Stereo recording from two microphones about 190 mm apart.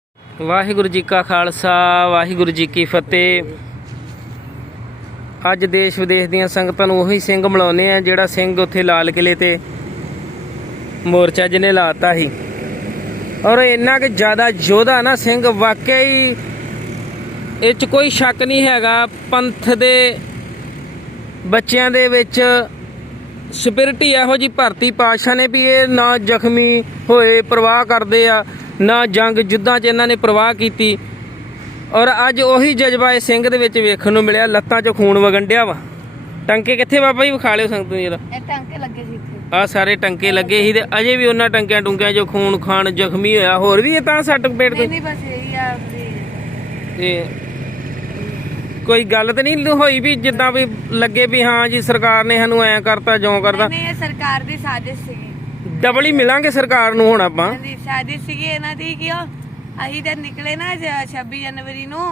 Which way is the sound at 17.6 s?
25° left (ahead or behind).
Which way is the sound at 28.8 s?
5° left (ahead or behind).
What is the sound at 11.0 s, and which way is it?
Speech, 30° left (ahead or behind).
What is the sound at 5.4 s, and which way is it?
Speech, 15° left (ahead or behind).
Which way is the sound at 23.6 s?
30° left (ahead or behind).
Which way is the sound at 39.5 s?
Centre (ahead or behind).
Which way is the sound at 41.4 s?
5° left (ahead or behind).